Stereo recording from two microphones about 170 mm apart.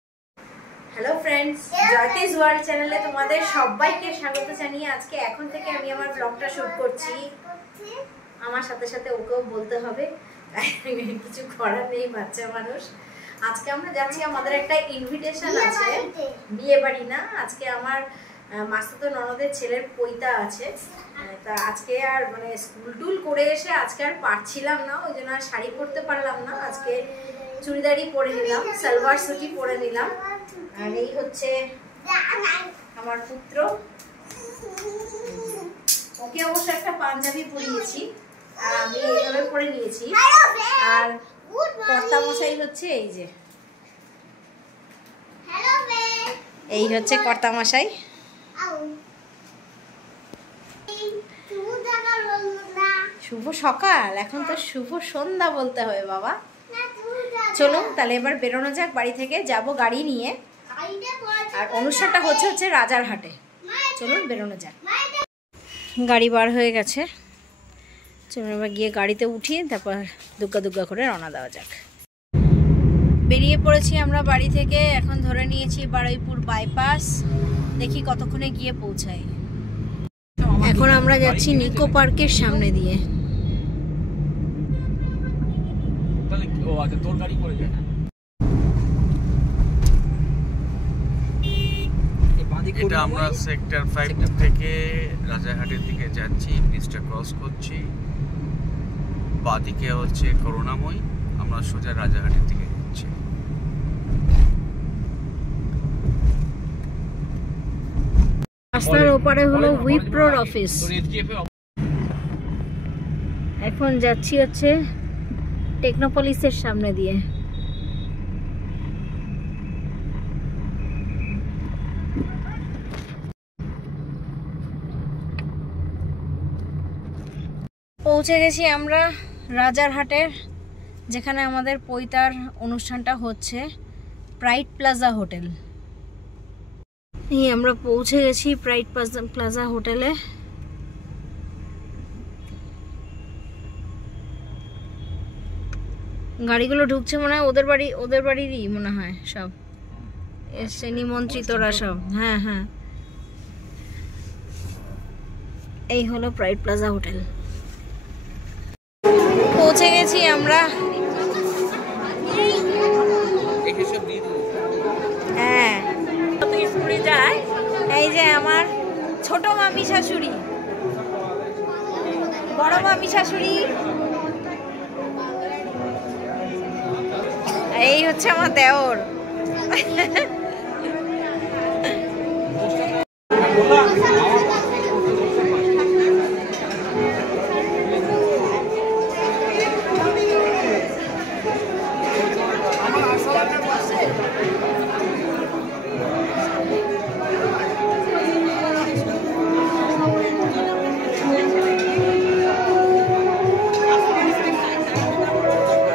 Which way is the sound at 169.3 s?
10° left (ahead or behind).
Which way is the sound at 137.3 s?
15° left (ahead or behind).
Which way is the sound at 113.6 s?
15° left (ahead or behind).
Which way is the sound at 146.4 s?
Centre (ahead or behind).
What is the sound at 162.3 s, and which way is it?
Children playing, 30° right (ahead or behind).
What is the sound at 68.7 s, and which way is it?
Speech, 5° right (ahead or behind).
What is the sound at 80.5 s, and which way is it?
Speech, 20° left (ahead or behind).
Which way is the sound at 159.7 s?
Centre (ahead or behind).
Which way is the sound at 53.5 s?
15° right (ahead or behind).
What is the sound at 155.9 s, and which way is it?
Speech, 10° left (ahead or behind).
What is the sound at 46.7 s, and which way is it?
A woman's voice, 5° right (ahead or behind).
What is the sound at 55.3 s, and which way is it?
A woman's voice, 20° right (ahead or behind).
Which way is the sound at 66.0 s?
5° right (ahead or behind).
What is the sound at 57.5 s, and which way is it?
A woman's voice, 10° right (ahead or behind).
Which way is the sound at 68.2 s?
Centre (ahead or behind).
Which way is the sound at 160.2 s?
Centre (ahead or behind).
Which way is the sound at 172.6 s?
15° left (ahead or behind).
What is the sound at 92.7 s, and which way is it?
Speech, centre (ahead or behind).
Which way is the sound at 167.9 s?
15° left (ahead or behind).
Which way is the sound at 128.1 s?
5° right (ahead or behind).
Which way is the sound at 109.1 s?
15° left (ahead or behind).